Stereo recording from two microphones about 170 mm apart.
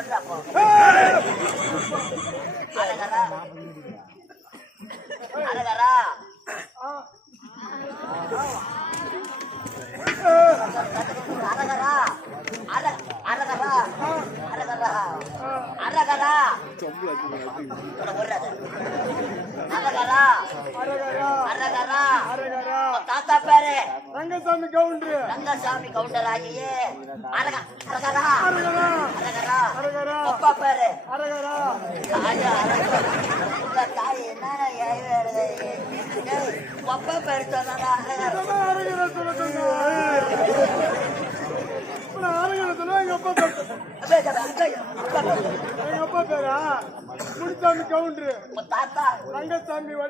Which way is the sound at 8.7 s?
40° left (ahead or behind).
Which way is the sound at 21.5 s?
5° right (ahead or behind).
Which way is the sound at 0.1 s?
5° right (ahead or behind).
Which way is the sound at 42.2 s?
5° right (ahead or behind).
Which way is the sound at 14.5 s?
5° right (ahead or behind).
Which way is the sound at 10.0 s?
5° right (ahead or behind).